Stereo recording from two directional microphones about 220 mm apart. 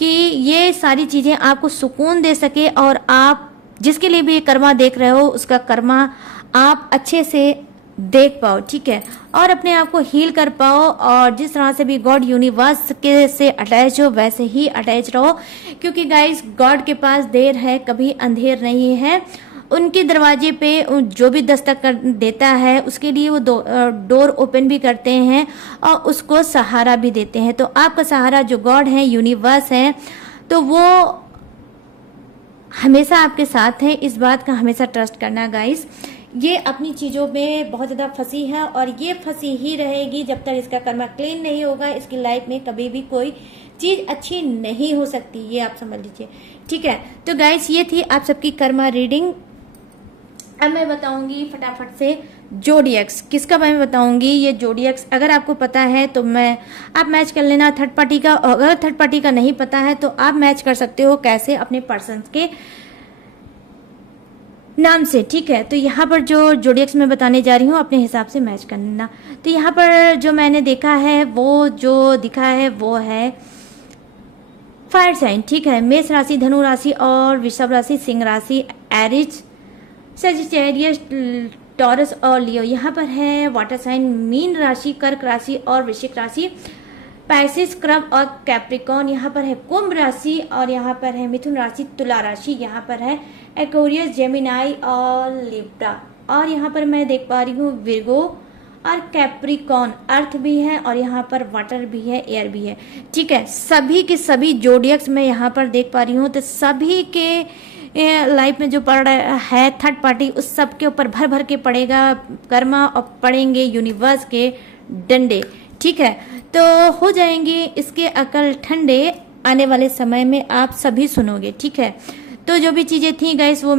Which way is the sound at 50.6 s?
50° right (ahead or behind).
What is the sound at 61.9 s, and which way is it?
A woman's voice, 45° right (ahead or behind).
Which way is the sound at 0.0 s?
45° right (ahead or behind).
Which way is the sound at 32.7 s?
50° right (ahead or behind).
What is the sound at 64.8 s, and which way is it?
A woman's voice, 45° right (ahead or behind).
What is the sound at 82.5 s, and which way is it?
A woman's voice, 50° right (ahead or behind).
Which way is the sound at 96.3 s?
50° right (ahead or behind).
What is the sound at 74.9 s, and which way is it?
A woman's voice, 50° right (ahead or behind).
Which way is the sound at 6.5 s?
35° right (ahead or behind).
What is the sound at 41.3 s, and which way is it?
A woman's voice, 35° right (ahead or behind).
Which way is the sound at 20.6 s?
45° right (ahead or behind).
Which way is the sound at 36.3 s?
35° right (ahead or behind).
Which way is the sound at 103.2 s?
45° right (ahead or behind).